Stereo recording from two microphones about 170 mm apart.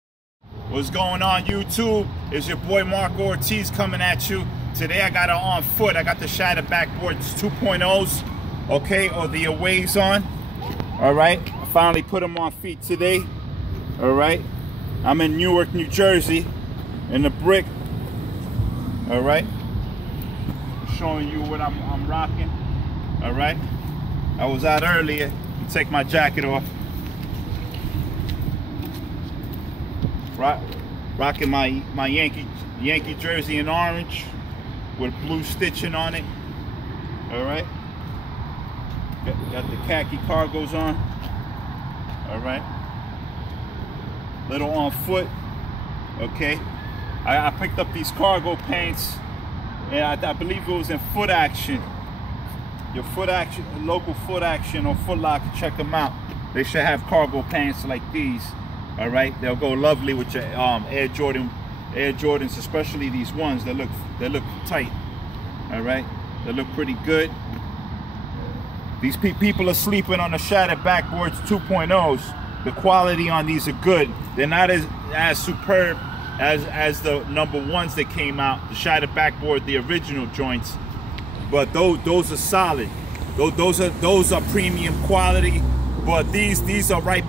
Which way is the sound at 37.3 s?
10° left (ahead or behind).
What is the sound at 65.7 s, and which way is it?
Speech, 5° right (ahead or behind).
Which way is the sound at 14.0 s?
15° right (ahead or behind).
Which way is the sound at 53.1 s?
Centre (ahead or behind).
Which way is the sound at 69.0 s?
Centre (ahead or behind).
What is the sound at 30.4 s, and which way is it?
Speech, centre (ahead or behind).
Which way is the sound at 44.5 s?
5° left (ahead or behind).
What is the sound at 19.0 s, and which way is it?
Speech, 20° right (ahead or behind).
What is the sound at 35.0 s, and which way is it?
Speech, 5° left (ahead or behind).